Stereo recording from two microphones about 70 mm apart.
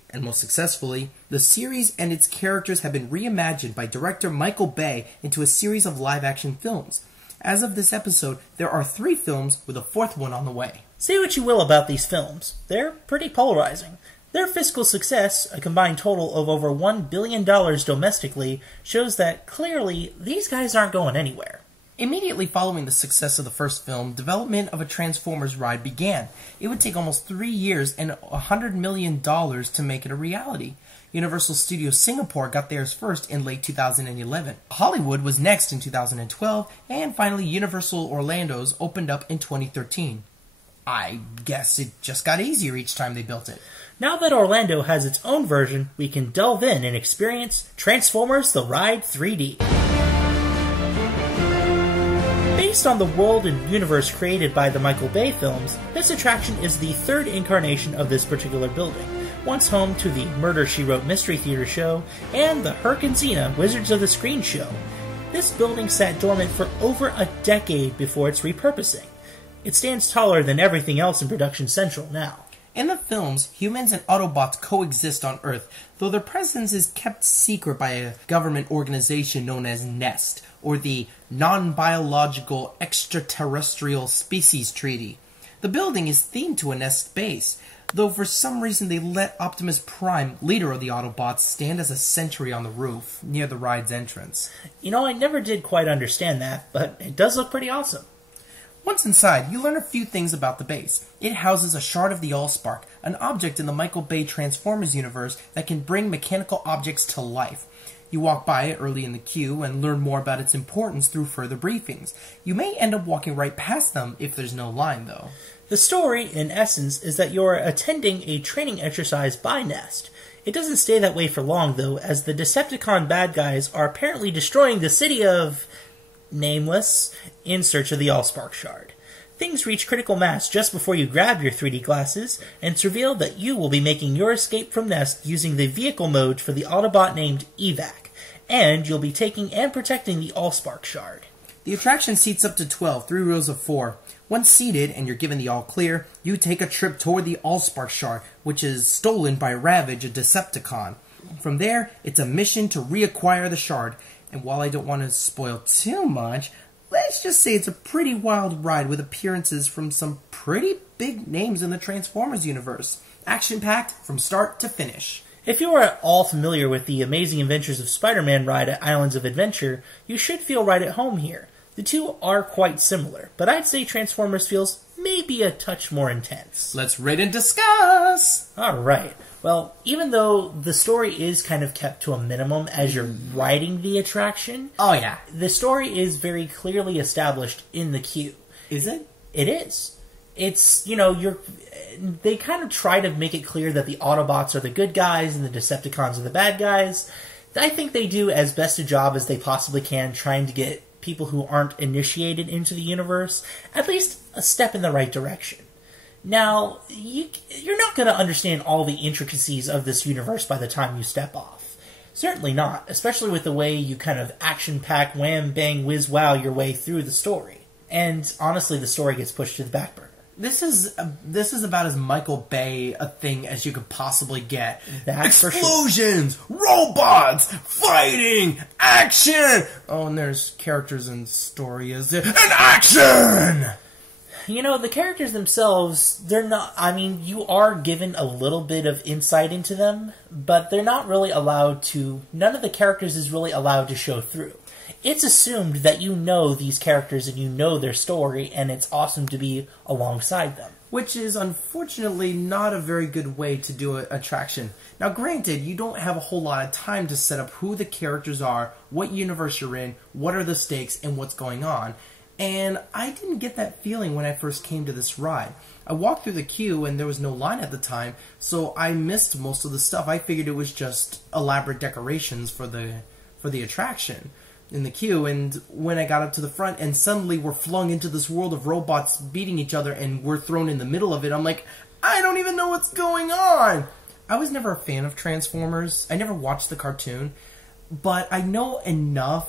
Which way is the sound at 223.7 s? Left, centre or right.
Centre.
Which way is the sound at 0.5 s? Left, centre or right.
Centre.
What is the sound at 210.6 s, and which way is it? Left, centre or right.
Speech, centre.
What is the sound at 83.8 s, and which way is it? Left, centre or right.
Speech, centre.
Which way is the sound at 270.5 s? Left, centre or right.
Left.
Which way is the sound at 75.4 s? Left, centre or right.
Centre.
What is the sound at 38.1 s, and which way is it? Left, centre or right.
Speech, centre.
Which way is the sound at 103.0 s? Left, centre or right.
Left.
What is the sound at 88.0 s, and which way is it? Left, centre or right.
Speech, centre.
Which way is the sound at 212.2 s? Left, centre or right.
Centre.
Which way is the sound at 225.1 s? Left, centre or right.
Right.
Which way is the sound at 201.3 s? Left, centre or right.
Centre.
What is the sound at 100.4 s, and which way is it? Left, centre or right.
Speech, left.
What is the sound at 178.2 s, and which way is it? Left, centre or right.
Speech, centre.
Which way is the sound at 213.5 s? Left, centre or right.
Centre.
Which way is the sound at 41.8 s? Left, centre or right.
Centre.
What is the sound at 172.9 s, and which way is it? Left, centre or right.
Speech, centre.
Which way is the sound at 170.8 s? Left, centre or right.
Centre.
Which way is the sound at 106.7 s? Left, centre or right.
Left.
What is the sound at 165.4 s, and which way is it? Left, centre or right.
Speech, centre.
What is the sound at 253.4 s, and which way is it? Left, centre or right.
Speech, left.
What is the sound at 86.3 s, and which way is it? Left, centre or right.
Speech, centre.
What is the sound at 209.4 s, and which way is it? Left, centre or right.
Speech, centre.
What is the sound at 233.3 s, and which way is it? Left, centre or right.
Speech, left.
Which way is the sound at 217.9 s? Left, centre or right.
Centre.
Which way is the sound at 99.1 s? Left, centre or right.
Centre.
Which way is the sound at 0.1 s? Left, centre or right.
Left.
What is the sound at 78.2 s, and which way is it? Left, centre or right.
Speech, centre.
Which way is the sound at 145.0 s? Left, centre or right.
Left.